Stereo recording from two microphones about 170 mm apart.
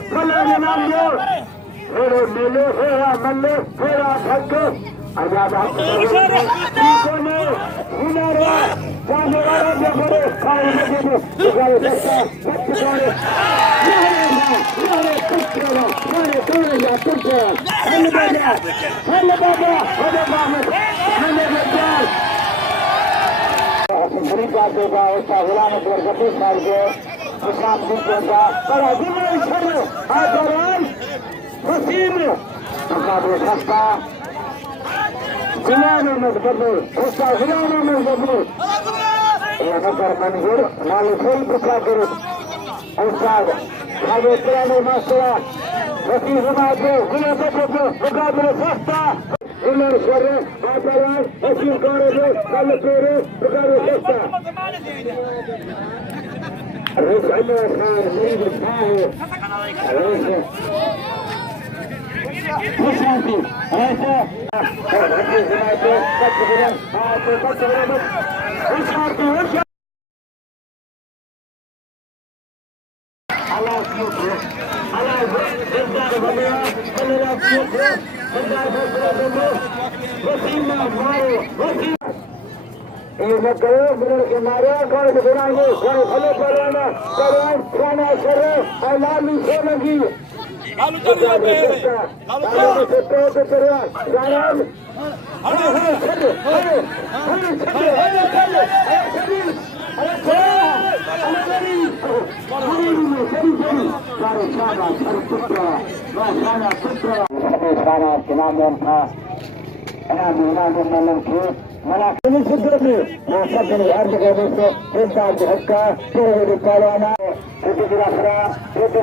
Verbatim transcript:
फलाने नाम लो हेरे मेले हेरा मल्ले हेरा भक्क आजाद आपको ने हुनरा जाने वाला देखो खाए देखो गाय देखा सच करे यारे यारे पुत्रा यारे तोरे पुत्रा हल बाबा हल बाबा हले बाबा हले बाबा हरी बात होगा ऐसा गुलाम पर गति साल के निशान भी होगा पर अजीब इशारे आजरान वसीम मुकाबले सस्ता गुलाम में बदलो ऐसा गुलाम में बदलो ये नगर मंजूर नाले फूल बुका करो ऐसा आगे पुराने मास्टरा वसीम गुमाबो गुलाम को मुकाबले सस्ता उमर शरे आजरान वसीम करे कल करे मुकाबले सस्ता رئيس عمر خان مريد الطاهر رئيس مسعدي رئيس رئيس زمايته تكبر تكبر تكبر اسمعوا ورجع على سيوطه على الدار بابا على سيوطه الدار بابا وسيم مارو وسيم ये मकरो गुरु के मारे कौन गुरांगे कौन भले पराना कौन खाना करे अलामी सोनगी आलू चली जाते हैं आलू चली जाते हैं तो चलो जान अरे अरे चलो अरे अरे चलो अरे चलो अरे चलो अरे चली चली चली सारे शाना पुत्र वा शाना पुत्र शाना के नाम था انا من الملك ملاك من سدرتي وصدني ارض غيرته انت عبد الحكا تهدي القالوانا تهدي الاخرى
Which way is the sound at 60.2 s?
45° left (ahead or behind).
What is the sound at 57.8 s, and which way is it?
Speech, 90° left.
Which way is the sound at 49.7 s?
75° left (ahead or behind).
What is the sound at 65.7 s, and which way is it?
A man's voice, 75° left (ahead or behind).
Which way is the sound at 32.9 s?
30° left (ahead or behind).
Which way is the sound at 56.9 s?
85° left.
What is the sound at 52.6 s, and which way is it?
A man's voice, 90° left.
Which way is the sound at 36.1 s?
40° left (ahead or behind).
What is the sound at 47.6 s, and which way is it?
A man's voice, 30° left (ahead or behind).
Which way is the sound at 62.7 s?
45° left (ahead or behind).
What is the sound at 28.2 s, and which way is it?
Speech, 35° left (ahead or behind).